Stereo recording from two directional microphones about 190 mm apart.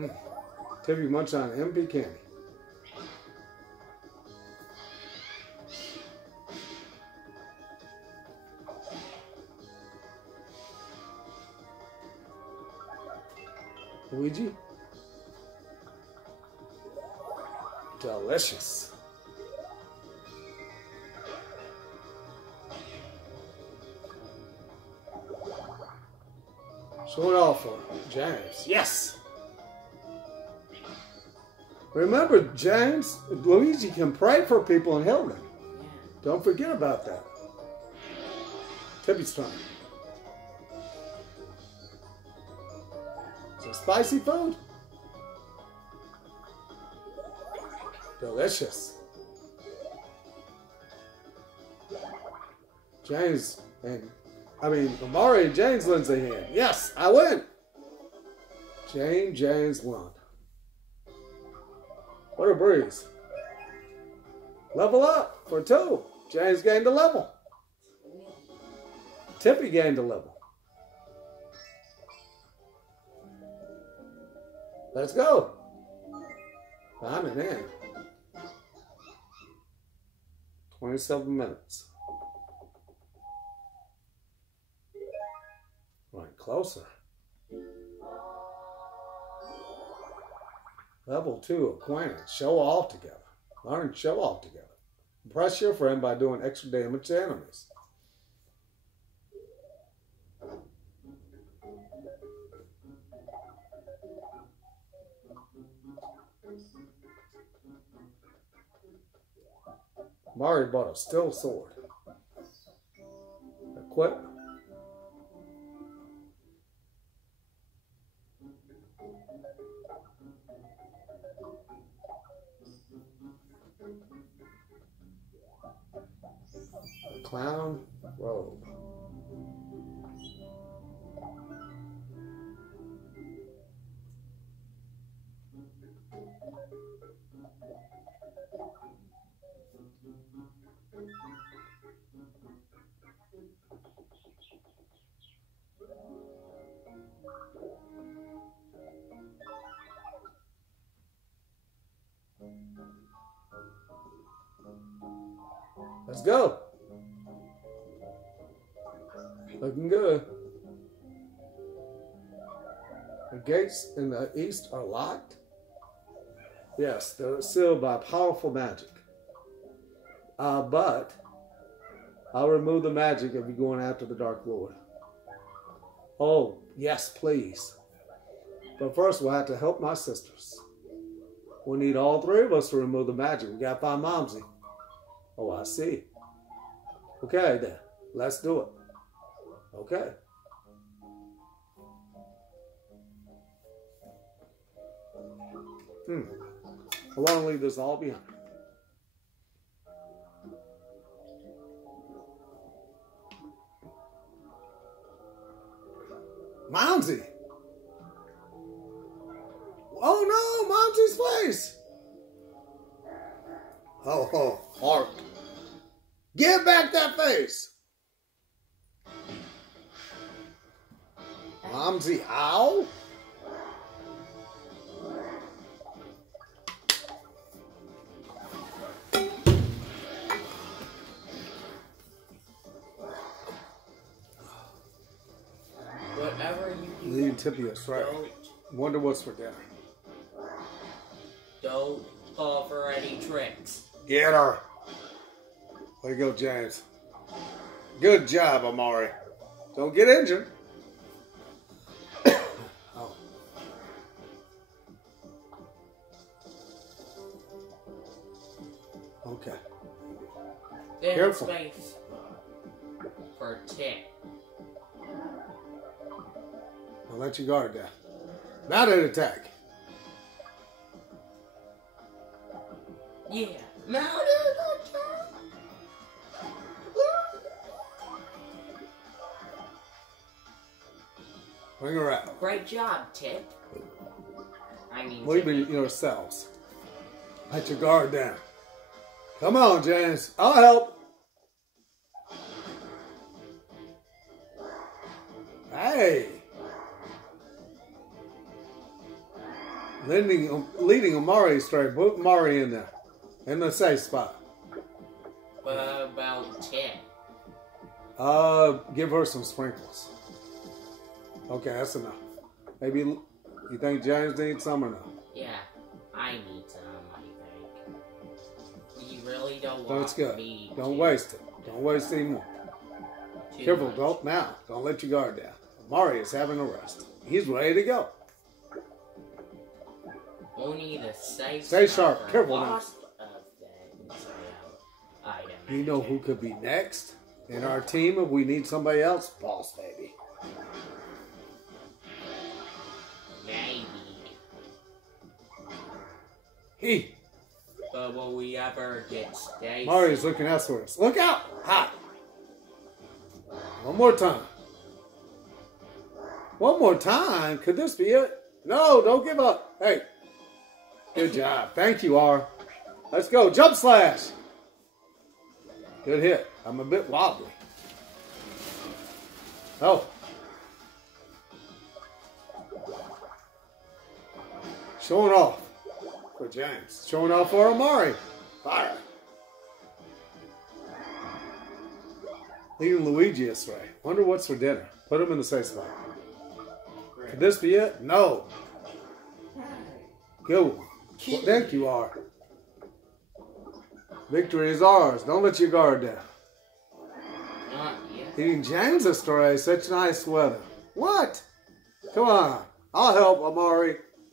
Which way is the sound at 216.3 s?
20° left (ahead or behind).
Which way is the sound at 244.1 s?
10° left (ahead or behind).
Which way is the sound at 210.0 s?
20° left (ahead or behind).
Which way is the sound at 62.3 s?
20° left (ahead or behind).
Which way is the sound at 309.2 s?
15° left (ahead or behind).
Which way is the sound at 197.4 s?
15° left (ahead or behind).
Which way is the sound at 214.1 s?
20° left (ahead or behind).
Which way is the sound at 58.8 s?
20° left (ahead or behind).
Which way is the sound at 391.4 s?
15° left (ahead or behind).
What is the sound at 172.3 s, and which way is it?
Speech, 20° left (ahead or behind).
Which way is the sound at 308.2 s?
15° left (ahead or behind).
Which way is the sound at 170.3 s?
20° left (ahead or behind).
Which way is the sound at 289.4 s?
15° left (ahead or behind).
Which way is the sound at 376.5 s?
15° left (ahead or behind).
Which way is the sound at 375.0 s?
15° left (ahead or behind).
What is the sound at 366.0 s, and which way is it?
Speech, 15° left (ahead or behind).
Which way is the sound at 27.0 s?
20° left (ahead or behind).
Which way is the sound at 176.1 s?
20° left (ahead or behind).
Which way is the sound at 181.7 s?
20° left (ahead or behind).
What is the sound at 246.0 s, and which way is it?
Speech, 10° left (ahead or behind).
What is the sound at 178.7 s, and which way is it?
Speech, 20° left (ahead or behind).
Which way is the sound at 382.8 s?
15° left (ahead or behind).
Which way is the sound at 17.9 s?
15° left (ahead or behind).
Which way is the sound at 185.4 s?
20° left (ahead or behind).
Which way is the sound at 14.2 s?
20° left (ahead or behind).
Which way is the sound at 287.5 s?
15° left (ahead or behind).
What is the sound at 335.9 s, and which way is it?
Speech, 15° left (ahead or behind).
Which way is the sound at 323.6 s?
15° left (ahead or behind).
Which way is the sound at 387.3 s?
15° left (ahead or behind).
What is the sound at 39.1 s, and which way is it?
Speech, 20° left (ahead or behind).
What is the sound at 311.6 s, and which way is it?
Speech, 15° left (ahead or behind).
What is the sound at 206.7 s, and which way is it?
Music, 15° left (ahead or behind).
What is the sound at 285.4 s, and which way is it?
Speech, 15° left (ahead or behind).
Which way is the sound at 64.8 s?
15° left (ahead or behind).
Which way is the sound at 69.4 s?
15° left (ahead or behind).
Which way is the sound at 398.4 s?
15° left (ahead or behind).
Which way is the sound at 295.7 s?
15° left (ahead or behind).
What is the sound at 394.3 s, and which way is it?
Speech, 15° left (ahead or behind).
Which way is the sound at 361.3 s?
15° left (ahead or behind).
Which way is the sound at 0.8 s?
20° left (ahead or behind).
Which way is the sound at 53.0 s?
20° left (ahead or behind).